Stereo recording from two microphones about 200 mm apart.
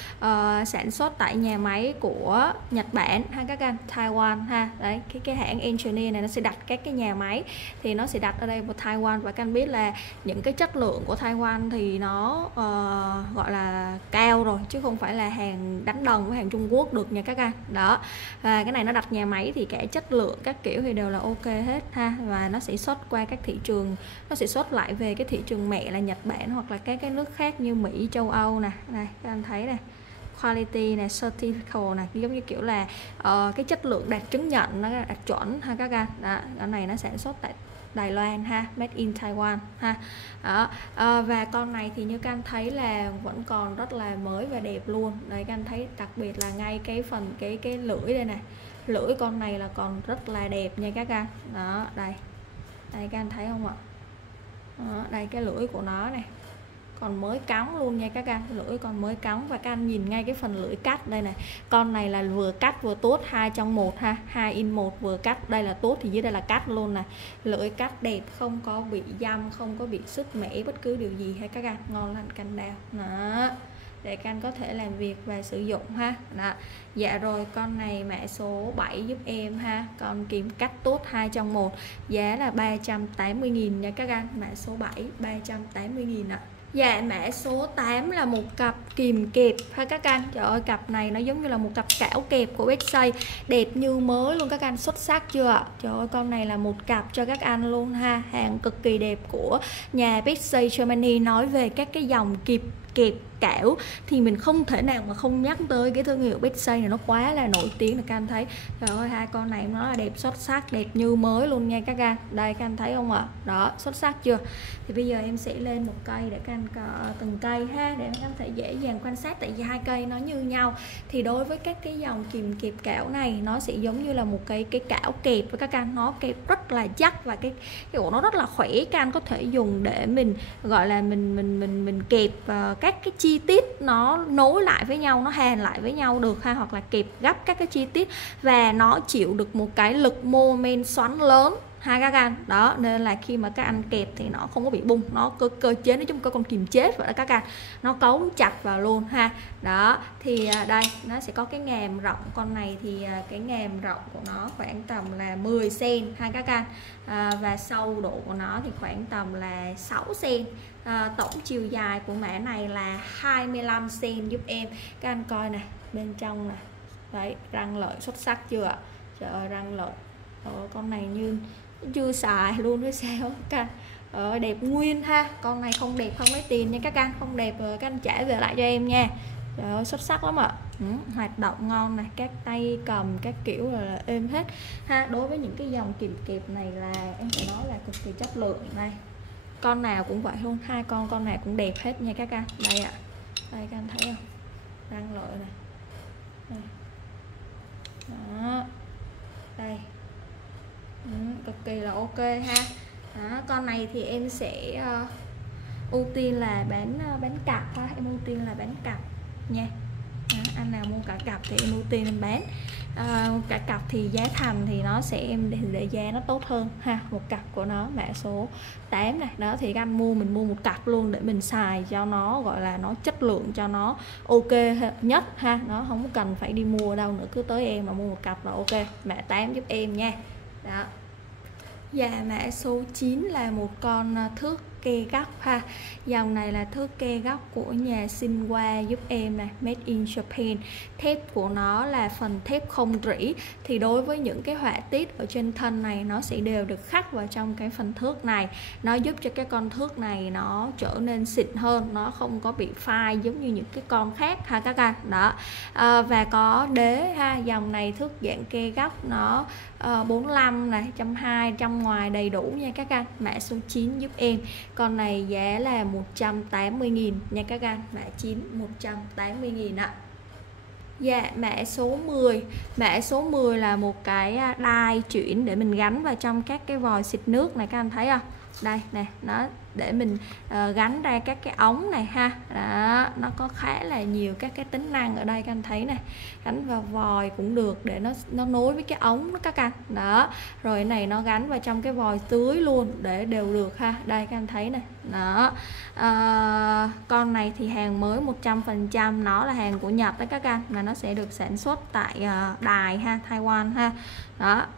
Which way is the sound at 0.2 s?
50° right (ahead or behind).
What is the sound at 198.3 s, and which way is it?
Speech, 35° right (ahead or behind).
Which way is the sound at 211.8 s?
50° right (ahead or behind).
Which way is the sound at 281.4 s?
55° right (ahead or behind).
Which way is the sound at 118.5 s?
60° right (ahead or behind).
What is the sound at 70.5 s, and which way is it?
A woman's voice, 45° right (ahead or behind).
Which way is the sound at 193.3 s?
35° right (ahead or behind).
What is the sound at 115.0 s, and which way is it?
A woman's voice, 55° right (ahead or behind).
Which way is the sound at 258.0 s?
45° right (ahead or behind).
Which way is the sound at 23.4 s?
45° right (ahead or behind).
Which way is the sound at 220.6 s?
50° right (ahead or behind).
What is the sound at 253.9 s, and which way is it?
A woman's voice, 60° right (ahead or behind).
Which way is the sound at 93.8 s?
35° right (ahead or behind).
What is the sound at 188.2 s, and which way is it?
A woman's voice, 55° right (ahead or behind).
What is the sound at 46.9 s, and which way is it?
A woman's voice, 45° right (ahead or behind).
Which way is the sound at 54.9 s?
45° right (ahead or behind).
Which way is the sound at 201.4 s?
40° right (ahead or behind).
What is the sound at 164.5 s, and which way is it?
A woman's voice, 45° right (ahead or behind).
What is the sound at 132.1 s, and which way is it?
A woman's voice, 60° right (ahead or behind).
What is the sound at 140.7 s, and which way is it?
A woman's voice, 55° right (ahead or behind).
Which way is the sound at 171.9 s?
45° right (ahead or behind).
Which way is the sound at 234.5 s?
45° right (ahead or behind).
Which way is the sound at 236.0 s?
45° right (ahead or behind).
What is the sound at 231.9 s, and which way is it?
A woman's voice, 50° right (ahead or behind).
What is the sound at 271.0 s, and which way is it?
A woman's voice, 45° right (ahead or behind).